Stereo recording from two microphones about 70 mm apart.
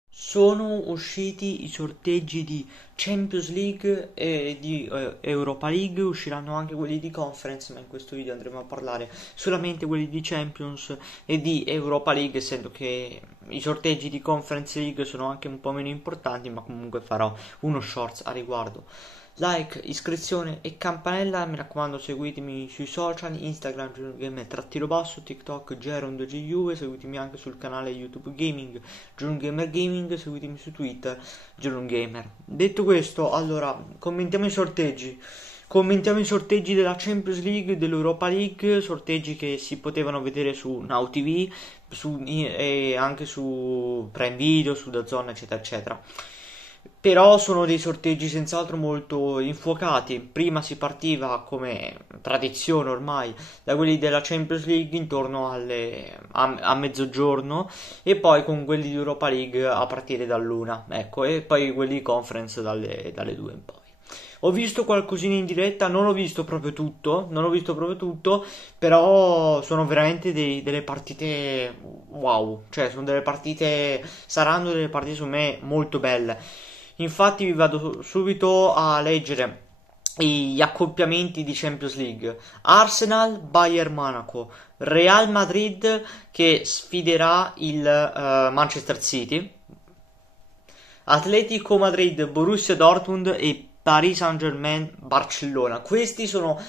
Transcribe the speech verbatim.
Sono usciti i sorteggi di Champions League e di eh, Europa League, usciranno anche quelli di Conference, ma in questo video andremo a parlare solamente quelli di Champions e di Europa League, essendo che i sorteggi di Conference League sono anche un po' meno importanti, ma comunque farò uno shorts a riguardo. Like, iscrizione e campanella, mi raccomando seguitemi sui social, Instagram Giurungame trattino basso, TikTok Gerund seguitemi anche sul canale YouTube Gaming Giurungamer Gaming, seguitemi su Twitter Giurungamer. Detto questo, allora commentiamo i sorteggi. Commentiamo i sorteggi della Champions League e dell'Europa League, sorteggi che si potevano vedere su Now T V su, e anche su Prime Video, su DAZN eccetera eccetera. Però sono dei sorteggi senz'altro molto infuocati. Prima si partiva, come tradizione ormai, da quelli della Champions League intorno alle, a, a mezzogiorno, e poi con quelli di Europa League a partire dall'una, ecco, e poi quelli di Conference dalle, dalle due in poi. Ho visto qualcosina in diretta, non ho visto proprio tutto, non ho visto proprio tutto, però sono veramente dei, delle partite wow, cioè sono delle partite, saranno delle partite su me molto belle. Infatti vi vado subito a leggere gli accoppiamenti di Champions League. Arsenal, Bayern Monaco, Real Madrid che sfiderà il uh, Manchester City, Atletico Madrid, Borussia Dortmund e Paris Saint-Germain, Barcellona. Questi sono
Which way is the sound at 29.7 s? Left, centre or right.
Left.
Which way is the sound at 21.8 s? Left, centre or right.
Left.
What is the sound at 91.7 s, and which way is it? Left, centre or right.
Speech, left.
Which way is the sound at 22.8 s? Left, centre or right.
Left.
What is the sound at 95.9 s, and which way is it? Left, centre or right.
A man's voice, left.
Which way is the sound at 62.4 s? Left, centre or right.
Centre.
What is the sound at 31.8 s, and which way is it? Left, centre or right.
Speech, left.